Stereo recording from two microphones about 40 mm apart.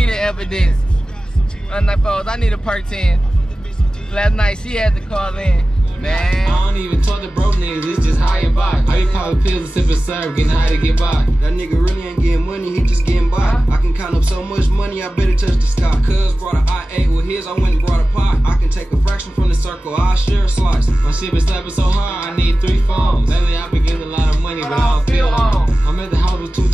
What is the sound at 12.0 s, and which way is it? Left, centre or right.
Music, right.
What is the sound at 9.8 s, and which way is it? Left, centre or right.
Speech, right.